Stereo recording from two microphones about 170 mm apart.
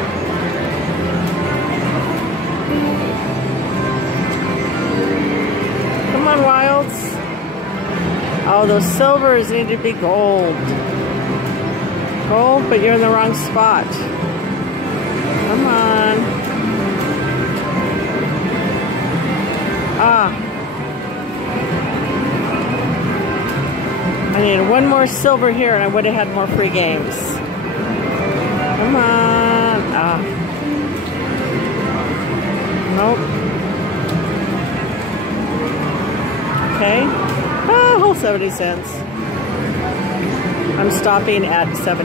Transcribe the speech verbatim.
Come on, Wilds. Oh, those silvers need to be gold. Gold, but you're in the wrong spot. Come on. Ah. I needed one more silver here and I would have had more free games. Come on. Ah. Nope. Okay. Ah, whole seventy cents. I'm stopping at seventy.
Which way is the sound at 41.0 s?
45° left (ahead or behind).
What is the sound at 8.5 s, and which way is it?
Speech, 50° left (ahead or behind).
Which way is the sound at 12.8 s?
50° left (ahead or behind).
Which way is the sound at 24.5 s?
50° left (ahead or behind).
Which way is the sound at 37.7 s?
45° left (ahead or behind).